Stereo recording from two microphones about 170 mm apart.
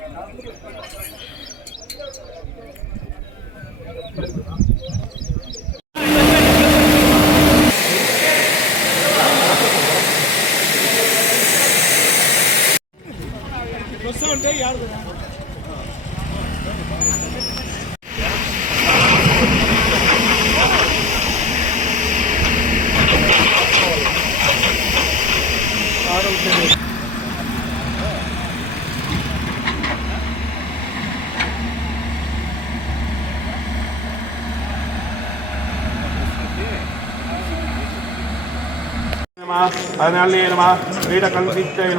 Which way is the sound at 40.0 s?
5° left (ahead or behind).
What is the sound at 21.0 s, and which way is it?
Vehicle, 45° right (ahead or behind).